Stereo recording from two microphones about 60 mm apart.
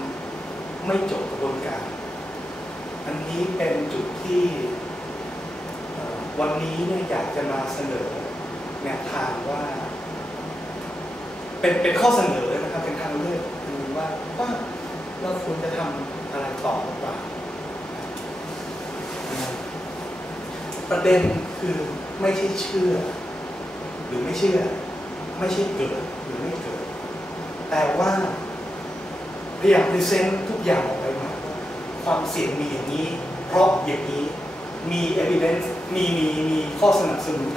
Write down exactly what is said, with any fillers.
ไม่จบกระบวนการอันนี้เป็นจุดที่วันนี้เนี่ยอยากจะมาเสนอแนวทางว่าเป็นเป็นข้อเสนอนะครับเป็นทางเลือกคือว่าว่าเราควรจะทำอะไรต่อหรือเปล่าประเด็นคือไม่ใช่เชื่อหรือไม่เชื่อไม่ใช่เกิดหรือไม่เกิดแต่ว่าพยายามพรีเซนต์ทุกอย่างออกไปมาความเสี่ยงมีอย่างนี้เพราะอย่างนี้มี evidence มีมีมีข้อสนับสนุน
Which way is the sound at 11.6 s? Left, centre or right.
Centre.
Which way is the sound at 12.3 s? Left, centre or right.
Left.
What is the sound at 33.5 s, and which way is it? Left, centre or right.
A man's voice, centre.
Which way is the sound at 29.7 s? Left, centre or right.
Centre.